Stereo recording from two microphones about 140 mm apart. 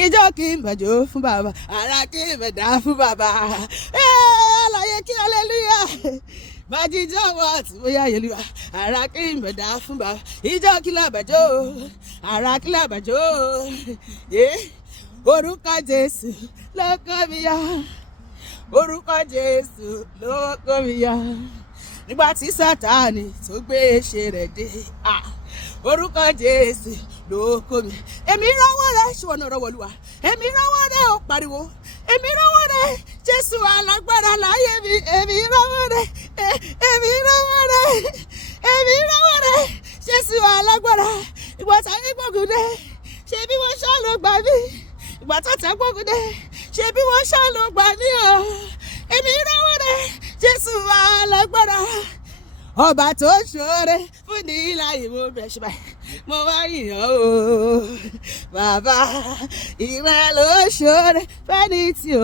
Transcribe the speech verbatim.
ìjọ kí n bàjọ́ fún bàbá ara kí n bẹ̀dá fún bàbá àlàyé kí hallelujah bàjíjọ́ wọ́t bóyá yẹlúwa ara kí n bẹ̀dá fún bàbá ìjọ kí làbàjọ́ ara kí làbàjọ́ orúkọ Jésù ló kọ́ mi yọ orúkọ Jésù ló kọ́ mi yọ nígbà tí Sátánì tó gbé ṣe rẹ̀ dé orúkọ Jésù ló kọ́ mi èmi rọ́wọ́ rẹ̀ ṣùgbọ́n ọ̀rọ̀ wọ̀lúwa èmi rọ́wọ́ rẹ̀ ó pariwo èmi rọ́wọ́ rẹ̀ Jésù alágbára láyé mi èmi rọ́wọ́ rẹ̀ èmi rọ́wọ́ rẹ̀ èmi rọ́wọ́ rẹ̀ Jésù alágbára ìgbà tá a ní gbógun dé ṣe bí wọ́n ṣá ló gbà mí ìgbà tá a gbógun dé ṣe bí wọ́n ṣá ló gbà mí o èmi rọ́wọ́ rẹ̀ Jésù alágbára ọba tó ṣoore fún ní láyé mo bẹ̀ ṣe báyìí mo wá yìnyín o bàbá ìrẹ́ ló ṣoore fẹ́ni tí o.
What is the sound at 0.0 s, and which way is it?
A man's voice, 35° left (ahead or behind).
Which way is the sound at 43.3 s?
40° left (ahead or behind).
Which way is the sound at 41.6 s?
35° left (ahead or behind).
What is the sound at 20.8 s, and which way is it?
Speech, 30° left (ahead or behind).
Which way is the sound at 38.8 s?
45° left (ahead or behind).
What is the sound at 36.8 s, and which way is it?
Speech, 20° left (ahead or behind).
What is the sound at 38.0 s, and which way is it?
Gasp, 35° left (ahead or behind).